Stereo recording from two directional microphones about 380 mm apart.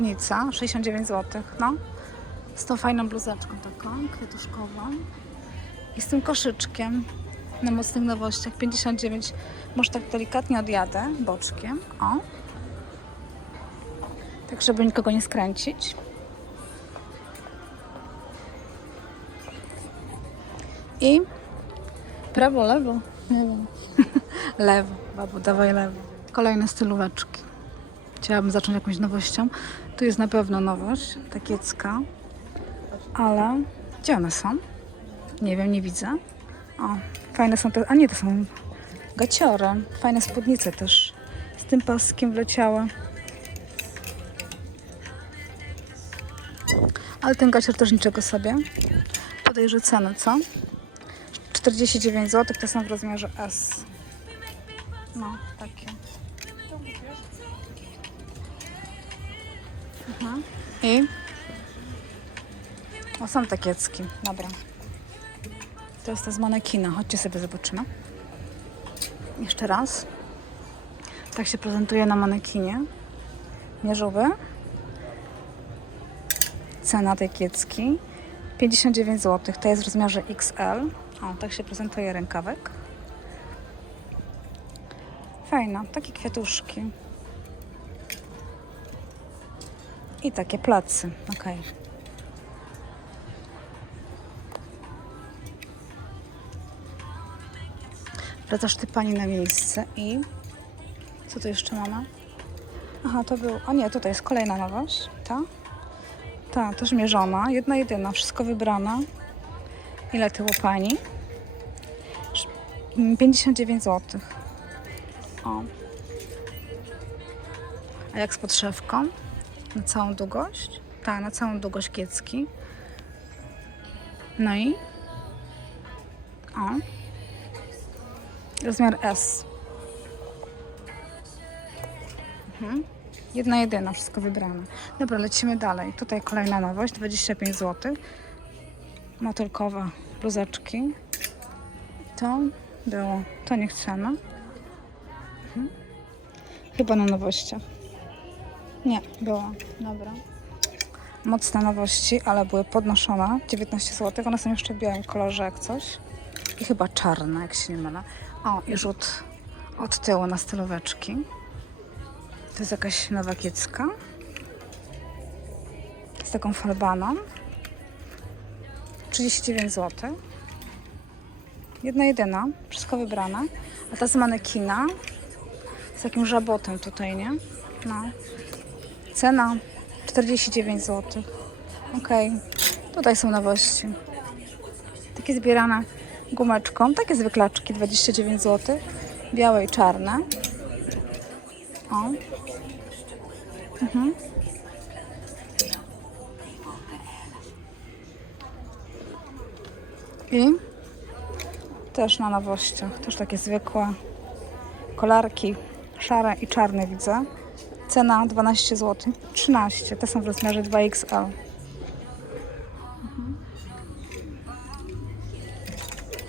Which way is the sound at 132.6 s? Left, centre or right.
Centre.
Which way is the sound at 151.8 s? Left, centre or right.
Right.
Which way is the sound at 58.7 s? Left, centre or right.
Right.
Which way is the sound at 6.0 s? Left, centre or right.
Centre.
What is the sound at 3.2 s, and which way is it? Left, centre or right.
Speech, centre.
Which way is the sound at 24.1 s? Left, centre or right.
Centre.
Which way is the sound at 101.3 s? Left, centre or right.
Centre.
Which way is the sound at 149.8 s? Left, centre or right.
Centre.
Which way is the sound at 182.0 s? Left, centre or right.
Centre.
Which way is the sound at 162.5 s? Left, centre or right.
Centre.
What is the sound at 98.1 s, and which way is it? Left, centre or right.
A woman's voice, centre.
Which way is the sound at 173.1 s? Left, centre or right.
Centre.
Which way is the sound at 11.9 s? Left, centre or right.
Centre.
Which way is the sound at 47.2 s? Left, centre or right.
Centre.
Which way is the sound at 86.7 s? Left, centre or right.
Centre.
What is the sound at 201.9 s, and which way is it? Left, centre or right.
A woman's voice, centre.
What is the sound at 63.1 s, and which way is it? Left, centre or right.
Speech, centre.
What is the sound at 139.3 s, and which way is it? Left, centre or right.
A woman's voice, centre.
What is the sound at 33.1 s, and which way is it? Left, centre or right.
Speech, centre.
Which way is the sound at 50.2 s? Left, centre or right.
Centre.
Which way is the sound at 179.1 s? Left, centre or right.
Centre.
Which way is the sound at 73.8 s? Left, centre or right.
Centre.